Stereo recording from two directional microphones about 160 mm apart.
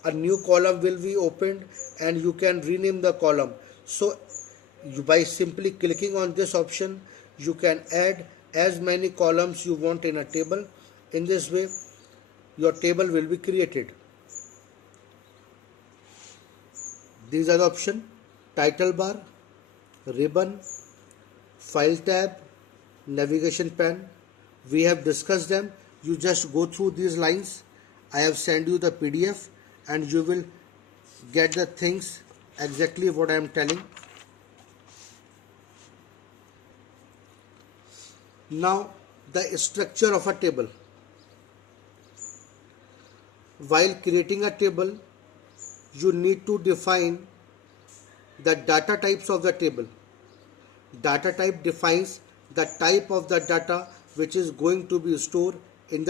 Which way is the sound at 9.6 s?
40° right (ahead or behind).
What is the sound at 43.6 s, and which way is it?
A man's voice, 20° right (ahead or behind).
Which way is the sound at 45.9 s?
20° right (ahead or behind).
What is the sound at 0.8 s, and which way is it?
A man's voice, 45° right (ahead or behind).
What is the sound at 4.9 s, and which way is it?
A man's voice, 25° right (ahead or behind).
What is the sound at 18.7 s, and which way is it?
Speech, 20° right (ahead or behind).